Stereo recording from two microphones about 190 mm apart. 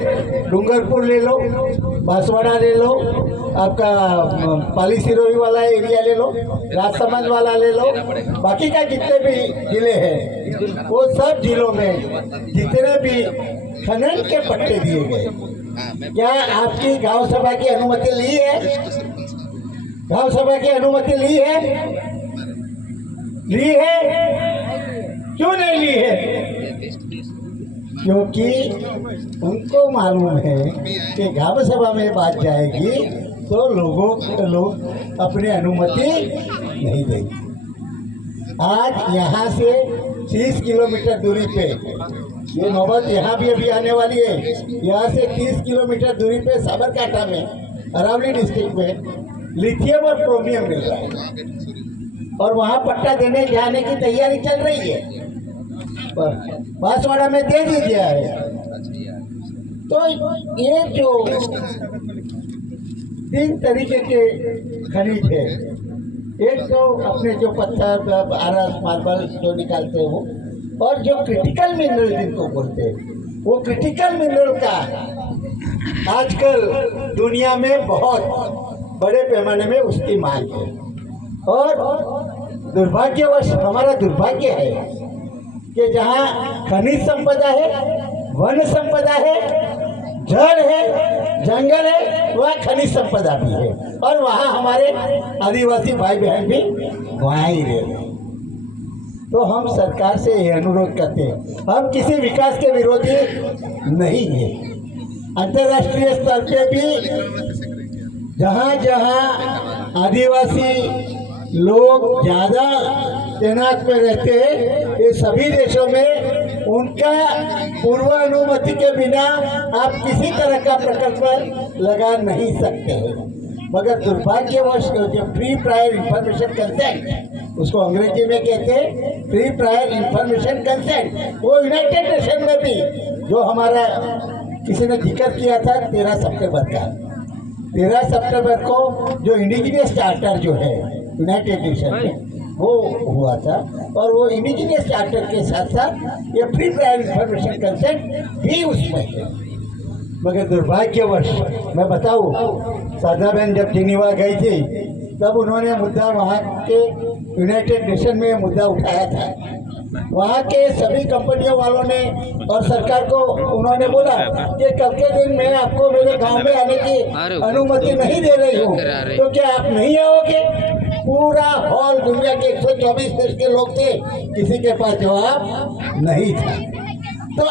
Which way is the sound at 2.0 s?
65° right (ahead or behind).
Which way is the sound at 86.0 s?
30° left (ahead or behind).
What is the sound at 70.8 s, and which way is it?
A man's voice, 65° right (ahead or behind).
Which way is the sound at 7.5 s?
55° right (ahead or behind).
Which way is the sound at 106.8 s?
50° right (ahead or behind).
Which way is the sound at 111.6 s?
30° right (ahead or behind).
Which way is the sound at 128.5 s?
65° right (ahead or behind).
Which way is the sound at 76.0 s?
65° right (ahead or behind).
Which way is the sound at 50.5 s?
50° right (ahead or behind).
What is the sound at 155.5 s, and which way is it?
A man's voice, 65° right (ahead or behind).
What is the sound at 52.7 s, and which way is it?
Speech, 65° right (ahead or behind).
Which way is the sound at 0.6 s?
65° right (ahead or behind).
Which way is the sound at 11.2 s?
65° right (ahead or behind).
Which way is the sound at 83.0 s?
65° right (ahead or behind).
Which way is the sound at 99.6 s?
65° right (ahead or behind).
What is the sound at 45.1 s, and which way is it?
A man's voice, 65° right (ahead or behind).